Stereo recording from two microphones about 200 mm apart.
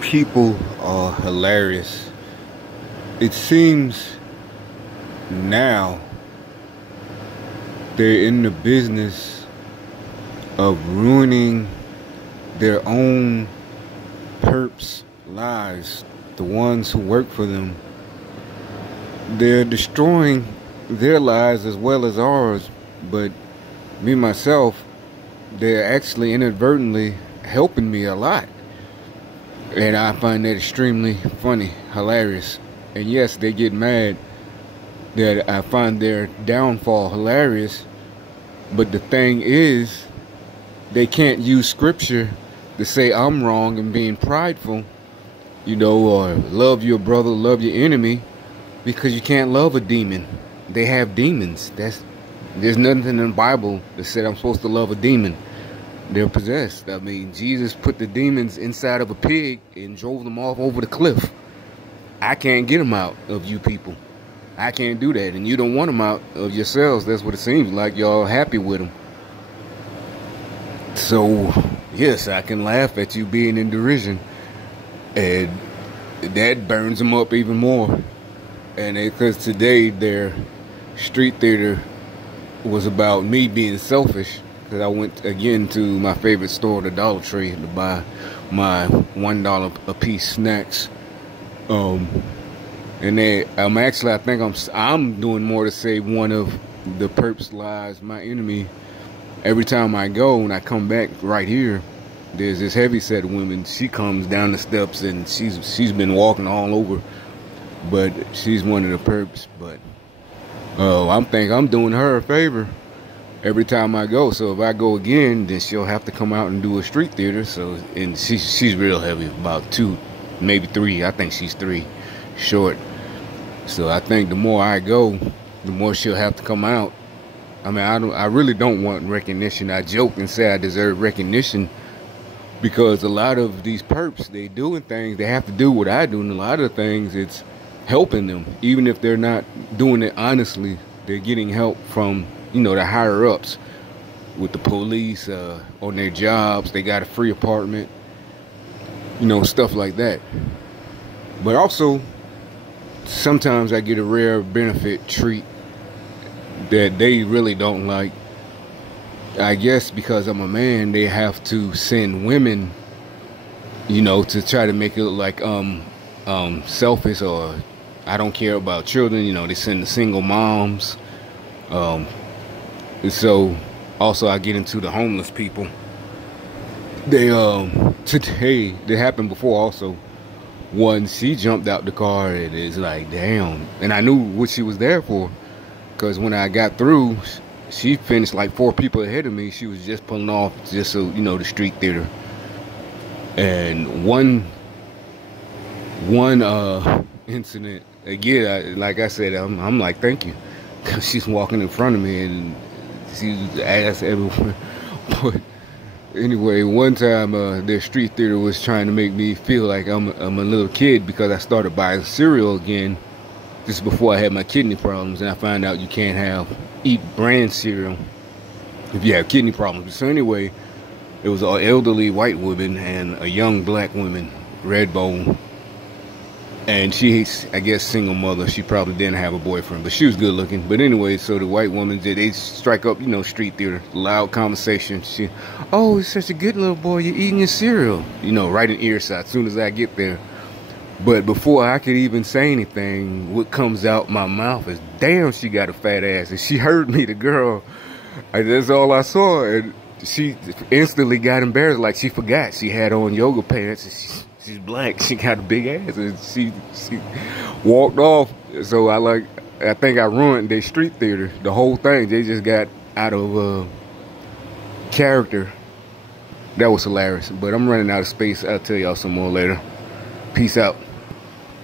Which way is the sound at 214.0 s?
20° right (ahead or behind).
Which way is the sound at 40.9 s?
25° right (ahead or behind).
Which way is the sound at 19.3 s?
30° right (ahead or behind).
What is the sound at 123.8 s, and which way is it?
Speech, 25° right (ahead or behind).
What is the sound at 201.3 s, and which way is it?
A man's voice, 25° right (ahead or behind).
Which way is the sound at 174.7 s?
5° right (ahead or behind).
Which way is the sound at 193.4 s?
20° right (ahead or behind).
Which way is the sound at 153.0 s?
25° right (ahead or behind).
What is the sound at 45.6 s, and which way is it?
Speech, 30° right (ahead or behind).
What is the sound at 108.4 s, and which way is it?
Speech, 25° right (ahead or behind).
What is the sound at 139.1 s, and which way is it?
Speech, 25° right (ahead or behind).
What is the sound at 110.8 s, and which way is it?
Speech, 25° right (ahead or behind).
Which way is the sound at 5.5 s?
30° right (ahead or behind).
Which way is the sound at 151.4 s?
25° right (ahead or behind).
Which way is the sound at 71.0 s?
25° right (ahead or behind).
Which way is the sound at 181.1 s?
20° right (ahead or behind).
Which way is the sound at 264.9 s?
15° right (ahead or behind).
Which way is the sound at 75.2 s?
20° right (ahead or behind).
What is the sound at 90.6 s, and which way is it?
Speech, 30° right (ahead or behind).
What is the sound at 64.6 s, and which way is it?
Speech, 20° right (ahead or behind).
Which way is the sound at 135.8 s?
20° right (ahead or behind).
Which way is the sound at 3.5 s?
30° right (ahead or behind).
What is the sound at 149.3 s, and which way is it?
Speech, 25° right (ahead or behind).